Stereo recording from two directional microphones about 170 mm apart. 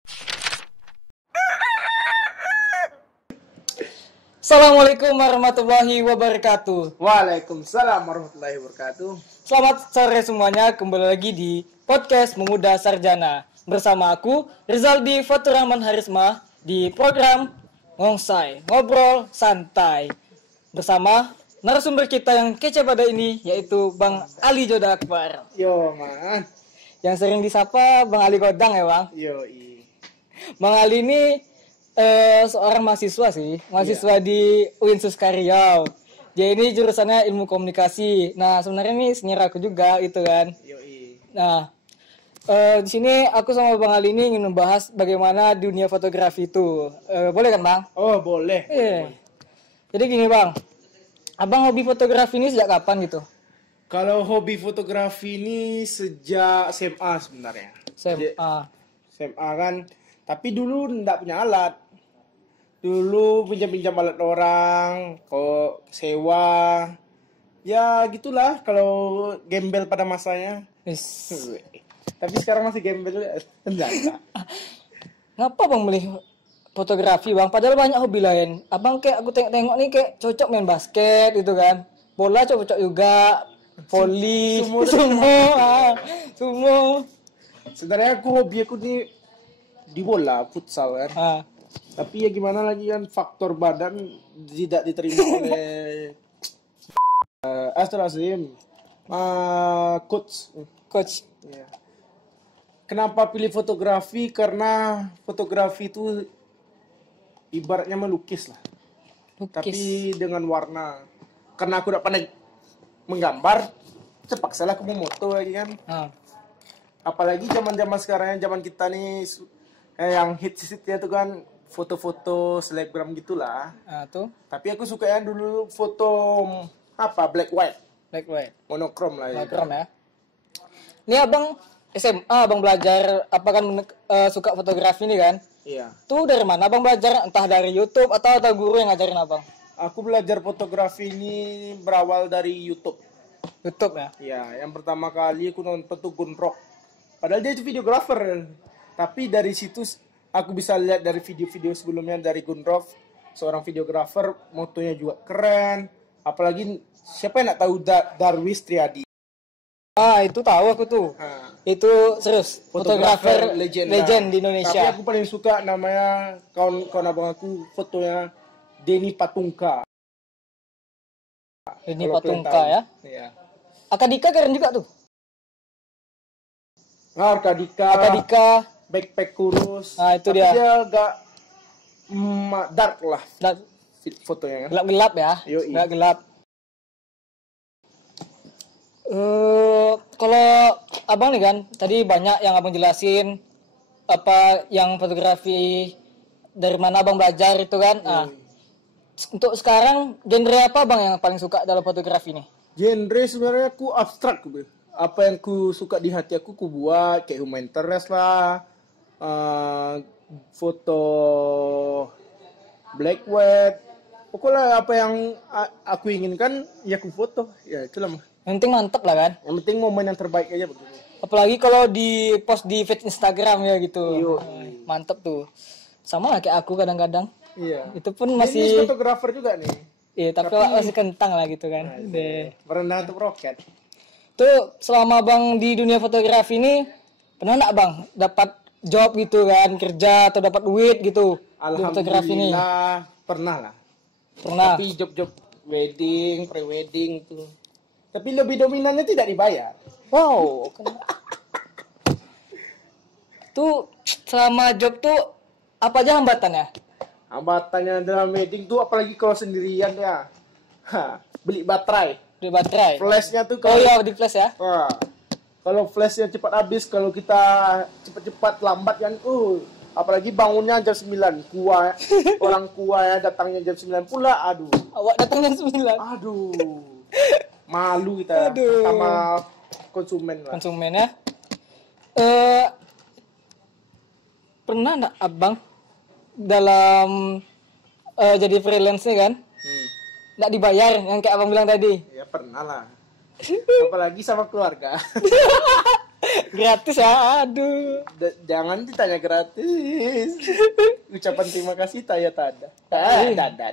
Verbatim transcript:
Assalamualaikum warahmatullahi wabarakatuh. Waalaikumsalam warahmatullahi wabarakatuh. Selamat sore semuanya, kembali lagi di podcast Memuda Sarjana bersama aku Rizaldi Faturrahman Harisma di program Ngongsai, Ngobrol Santai bersama narasumber kita yang kece pada ini yaitu Bang Ali Joda Akbar. Yo man, yang sering disapa Bang Ali Godang ya Bang. Yo i. Bang Ali ini Eh, seorang mahasiswa sih, mahasiswa yeah. di U I N Suska Riau. Dia ini jurusannya ilmu komunikasi. Nah, sebenarnya ini senior aku juga itu kan. Yoi. Nah, eh, di sini aku sama Bang Ali ini ingin membahas bagaimana dunia fotografi itu. Eh, boleh kan, Bang? Oh, boleh. Yeah. Jadi gini, Bang. Abang hobi fotografi ini sejak kapan gitu? Kalau hobi fotografi ini sejak S M A sebenarnya. S M A. S M A kan. Tapi dulu enggak punya alat. Dulu pinjam-pinjam alat orang, kok sewa. Ya gitulah kalau gembel pada masanya. Yes. Tapi sekarang masih gembel enggak. Ngapa Bang milih fotografi, Bang? Padahal banyak hobi lain. Abang kayak aku tengok-tengok nih kayak cocok main basket gitu kan. Bola cocok juga. Voli, sumo, sumo, sumo. Sebenarnya aku hobi aku nih di bola, futsal kan. Ah. Tapi ya gimana lagi kan faktor badan tidak diterima oleh uh, Astrazim, uh, coach. Coach. Yeah. Kenapa pilih fotografi? Karena fotografi itu ibaratnya melukis lah. Lukis. Tapi dengan warna. Karena aku udah pandai menggambar, terpaksalah aku memoto lagi kan. Ah. Apalagi zaman-zaman sekarang, zaman kita nih Eh, yang hits-hitsnya itu kan foto-foto selebgram gitulah. Ah, tuh. Tapi aku sukanya dulu foto apa? Black white. Black white. Monokrom lah ya. Monokrom ya. Ini Abang S M A, Abang belajar apa kan uh, suka fotografi nih kan? Iya. Tuh dari mana Abang belajar? Entah dari YouTube atau ada guru yang ngajarin Abang? Aku belajar fotografi ini berawal dari YouTube. YouTube ya? Iya, yang pertama kali aku nonton tuh Gun Rock. Padahal dia itu videografer. Tapi dari situ aku bisa lihat dari video-video sebelumnya dari Gun Rock, seorang videografer, motonya juga keren. Apalagi siapa yang nak tahu Darwis Triadi? Ah, itu tahu aku tuh. Ha. Itu serius fotografer legend, legend di Indonesia. Tapi aku paling suka namanya kawan kawan abang aku, fotonya Denny Patungka. Denny Patungka ya. Iya. Akadika keren juga tuh. Nah, Akadika. Akadika backpack kurus. Nah, itu tapi dia. Dia agak mm, dark lah. Dark. Fotonya. Gelap-gelap ya. Enggak gelap. Uh, kalau abang nih kan tadi banyak yang abang jelasin apa yang fotografi dari mana abang belajar itu kan. Hmm. Nah, untuk sekarang genre apa bang yang paling suka dalam fotografi nih? Genre sebenarnya aku abstrak, apa yang ku suka di hati aku ku buat, kayak human interest lah, uh, foto black white, pokoknya apa yang aku inginkan ya aku foto, ya itulah. Yang penting mantep lah kan. Yang penting momen yang terbaik aja begitu. Apalagi kalau di post di feed Instagram ya gitu. Iyo. Mantep tuh. Sama lah kayak aku kadang-kadang. Iya. Itu pun masih. Ini fotografer juga nih. Iya, tapi, tapi masih kentang lah gitu kan. Nah, deh. Berenang untuk roket. Tuh selama bang di dunia fotografi ini pernah nggak bang dapat job gitu kan, kerja atau dapat duit gitu? Fotografi ini. Alhamdulillah pernah lah. Pernah. Tapi job-job wedding, pre-wedding tuh. Tapi lebih dominannya tidak dibayar. Wow. Tuh selama job tuh apa aja hambatannya? Hambatannya dalam wedding tuh apalagi kalau sendirian ya. Ha, beli baterai. Beli baterai. Flashnya tuh kalau, oh iya di flash ya. Wah, kalau flashnya cepat habis, kalau kita cepat-cepat lambat kan, uh, apalagi bangunnya jam sembilan. Kuah orang kuah ya datangnya jam sembilan pula. Aduh. Awak datang jam sembilan. Aduh. Malu kita. Aduh. Sama konsumen lah. Konsumen ya. Uh, pernah enggak abang dalam uh, jadi freelance kan? Hmm. Nggak dibayar yang kayak abang bilang tadi? Ya pernah lah. Apalagi sama keluarga. Gratis ya, aduh. D- jangan ditanya gratis. Ucapan terima kasih tak ya tak ada. Tak ada.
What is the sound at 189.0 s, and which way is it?
Speech, 20° left (ahead or behind).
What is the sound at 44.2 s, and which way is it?
A man's voice, 20° left (ahead or behind).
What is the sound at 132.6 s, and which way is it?
A woman's voice, 25° left (ahead or behind).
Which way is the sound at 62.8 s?
25° left (ahead or behind).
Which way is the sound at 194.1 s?
35° left (ahead or behind).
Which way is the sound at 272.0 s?
35° left (ahead or behind).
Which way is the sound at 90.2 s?
20° left (ahead or behind).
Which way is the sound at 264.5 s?
25° left (ahead or behind).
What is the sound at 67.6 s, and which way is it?
Speech, 35° left (ahead or behind).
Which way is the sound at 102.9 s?
30° left (ahead or behind).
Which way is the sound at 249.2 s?
15° left (ahead or behind).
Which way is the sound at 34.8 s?
35° left (ahead or behind).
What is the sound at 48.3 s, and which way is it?
Mantra, 10° left (ahead or behind).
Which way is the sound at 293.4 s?
35° left (ahead or behind).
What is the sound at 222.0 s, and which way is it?
Speech, 20° left (ahead or behind).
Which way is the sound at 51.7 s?
30° left (ahead or behind).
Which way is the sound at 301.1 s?
20° left (ahead or behind).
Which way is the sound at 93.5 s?
25° left (ahead or behind).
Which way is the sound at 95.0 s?
15° left (ahead or behind).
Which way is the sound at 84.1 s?
15° left (ahead or behind).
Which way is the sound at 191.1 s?
35° left (ahead or behind).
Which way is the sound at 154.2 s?
30° left (ahead or behind).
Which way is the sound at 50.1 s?
45° left (ahead or behind).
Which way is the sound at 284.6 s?
35° left (ahead or behind).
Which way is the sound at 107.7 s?
25° left (ahead or behind).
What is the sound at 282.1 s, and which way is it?
Speech, 35° left (ahead or behind).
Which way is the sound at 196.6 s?
40° left (ahead or behind).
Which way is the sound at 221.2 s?
35° left (ahead or behind).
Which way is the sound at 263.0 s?
25° left (ahead or behind).